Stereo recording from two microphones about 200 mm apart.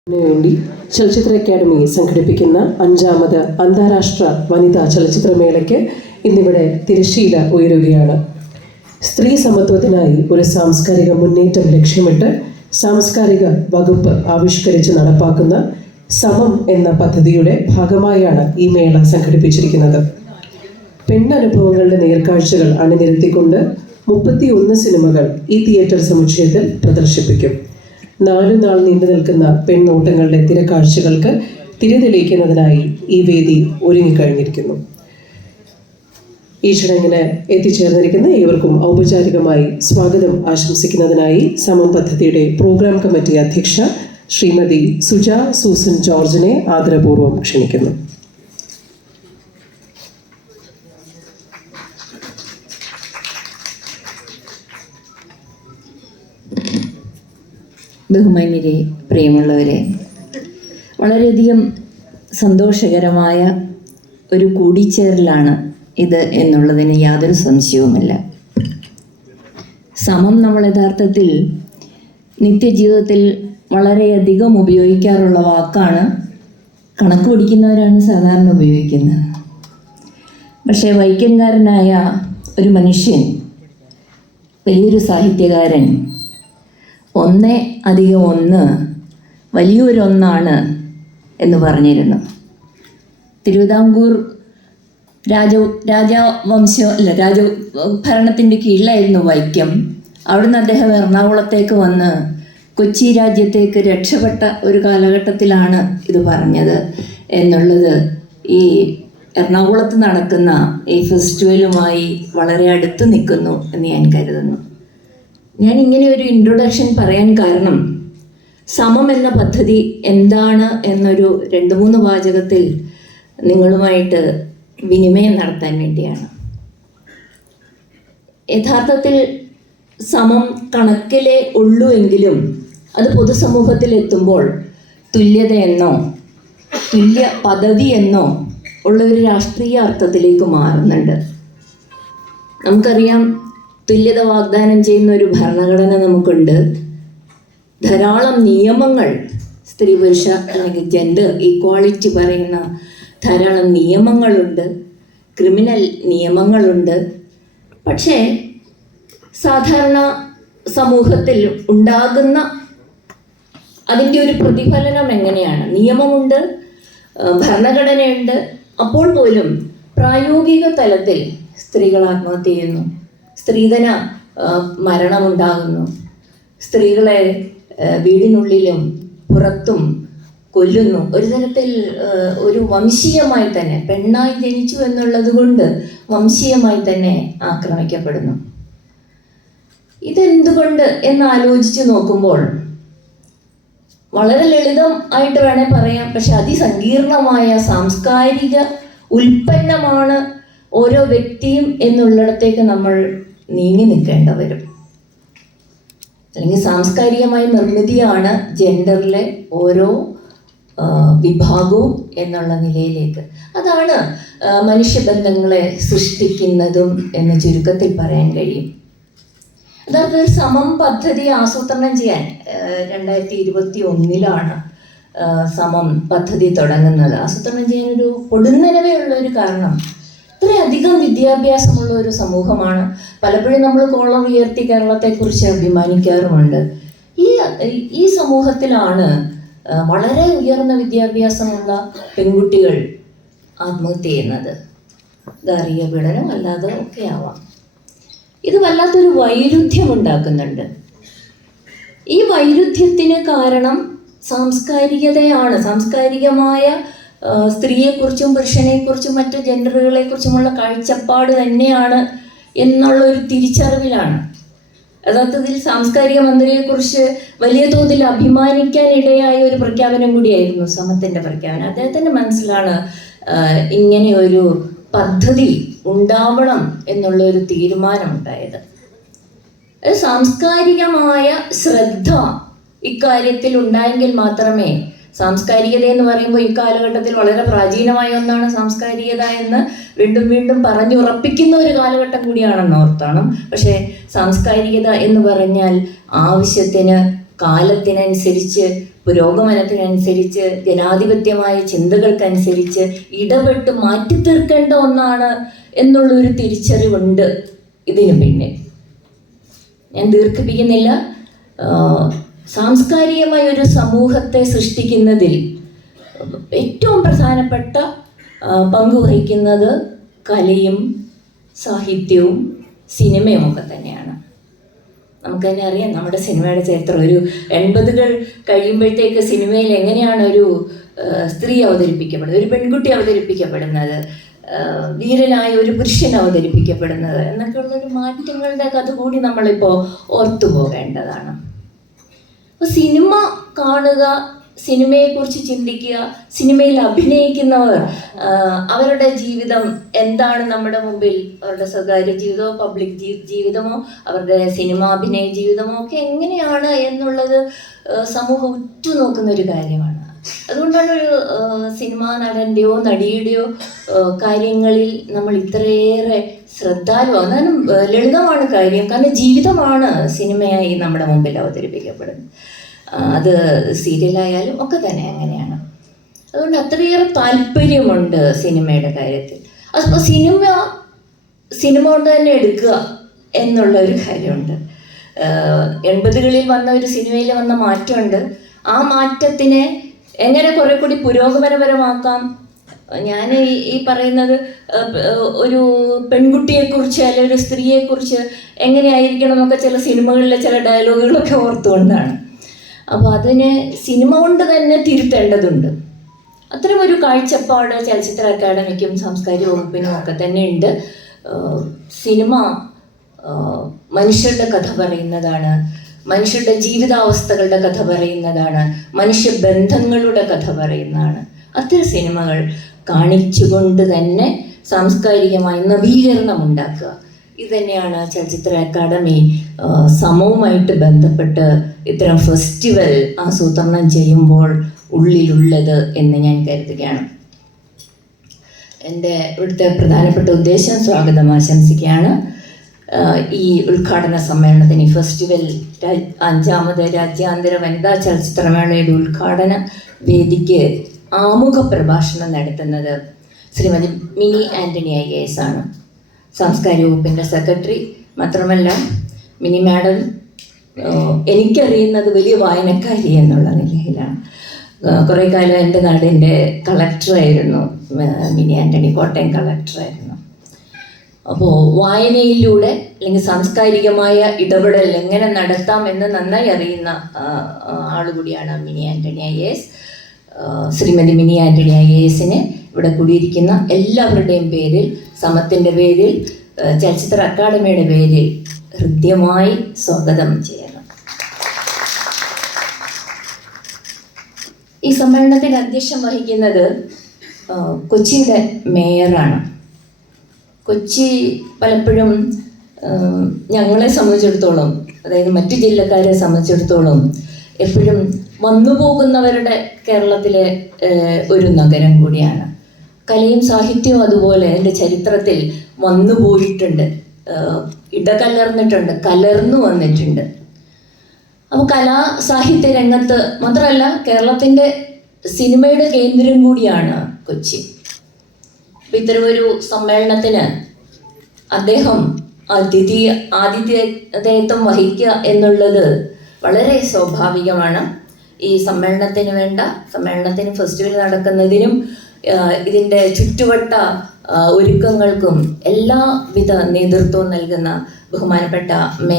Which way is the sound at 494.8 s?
50° left (ahead or behind).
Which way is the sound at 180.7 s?
50° left (ahead or behind).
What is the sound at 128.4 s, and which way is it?
A woman's voice, 55° left (ahead or behind).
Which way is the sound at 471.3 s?
50° left (ahead or behind).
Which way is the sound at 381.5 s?
50° left (ahead or behind).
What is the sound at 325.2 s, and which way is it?
A woman's voice, 55° left (ahead or behind).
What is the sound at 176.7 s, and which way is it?
A woman's voice, 55° left (ahead or behind).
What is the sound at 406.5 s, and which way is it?
A woman's voice, 55° left (ahead or behind).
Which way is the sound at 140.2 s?
55° left (ahead or behind).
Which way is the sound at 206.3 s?
45° left (ahead or behind).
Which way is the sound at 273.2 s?
55° left (ahead or behind).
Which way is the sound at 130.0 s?
50° left (ahead or behind).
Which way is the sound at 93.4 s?
55° left (ahead or behind).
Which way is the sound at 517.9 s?
50° left (ahead or behind).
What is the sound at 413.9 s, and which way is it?
A woman's voice, 50° left (ahead or behind).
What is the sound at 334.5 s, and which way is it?
A woman's voice, 50° left (ahead or behind).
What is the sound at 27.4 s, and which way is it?
A woman's voice, 60° left (ahead or behind).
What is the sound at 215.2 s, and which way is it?
A woman's voice, 55° left (ahead or behind).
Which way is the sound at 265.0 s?
55° left (ahead or behind).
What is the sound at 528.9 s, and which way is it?
Speech, 50° left (ahead or behind).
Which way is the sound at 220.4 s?
55° left (ahead or behind).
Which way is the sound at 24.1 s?
50° left (ahead or behind).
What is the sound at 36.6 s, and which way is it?
A woman's voice, 50° left (ahead or behind).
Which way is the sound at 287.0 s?
55° left (ahead or behind).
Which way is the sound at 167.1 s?
55° left (ahead or behind).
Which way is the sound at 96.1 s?
55° left (ahead or behind).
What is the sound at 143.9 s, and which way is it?
A woman's voice, 55° left (ahead or behind).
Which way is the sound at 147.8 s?
55° left (ahead or behind).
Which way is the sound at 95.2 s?
50° left (ahead or behind).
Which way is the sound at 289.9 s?
55° left (ahead or behind).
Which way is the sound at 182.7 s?
50° left (ahead or behind).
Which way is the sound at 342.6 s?
50° left (ahead or behind).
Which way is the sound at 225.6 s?
55° left (ahead or behind).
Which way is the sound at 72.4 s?
50° left (ahead or behind).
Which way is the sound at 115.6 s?
55° left (ahead or behind).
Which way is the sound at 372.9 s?
50° left (ahead or behind).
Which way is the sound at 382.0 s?
50° left (ahead or behind).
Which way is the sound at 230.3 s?
55° left (ahead or behind).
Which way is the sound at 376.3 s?
50° left (ahead or behind).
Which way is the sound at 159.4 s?
50° left (ahead or behind).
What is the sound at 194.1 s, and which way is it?
A woman's voice, 45° left (ahead or behind).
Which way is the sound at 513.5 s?
55° left (ahead or behind).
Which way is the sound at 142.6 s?
55° left (ahead or behind).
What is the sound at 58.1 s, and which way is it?
Speech, 55° left (ahead or behind).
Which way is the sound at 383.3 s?
50° left (ahead or behind).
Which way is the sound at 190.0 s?
45° left (ahead or behind).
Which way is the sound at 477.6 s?
50° left (ahead or behind).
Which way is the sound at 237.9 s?
55° left (ahead or behind).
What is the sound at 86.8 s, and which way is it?
Speech, 15° left (ahead or behind).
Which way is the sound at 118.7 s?
55° left (ahead or behind).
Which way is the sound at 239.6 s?
55° left (ahead or behind).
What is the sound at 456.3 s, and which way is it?
A woman's voice, 45° left (ahead or behind).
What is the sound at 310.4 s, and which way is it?
A woman's voice, 50° left (ahead or behind).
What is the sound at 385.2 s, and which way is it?
Speech, 50° left (ahead or behind).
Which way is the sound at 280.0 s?
55° left (ahead or behind).